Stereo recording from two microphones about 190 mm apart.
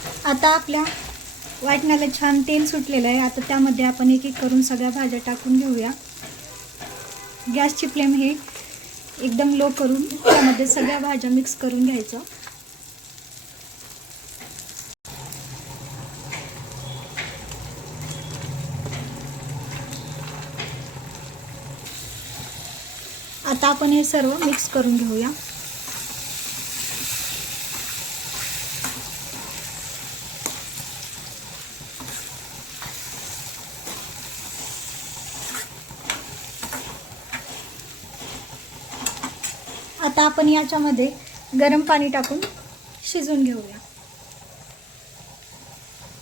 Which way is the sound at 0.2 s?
25° right (ahead or behind).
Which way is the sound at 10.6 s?
35° right (ahead or behind).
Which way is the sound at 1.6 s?
35° right (ahead or behind).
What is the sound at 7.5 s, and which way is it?
Speech, 35° right (ahead or behind).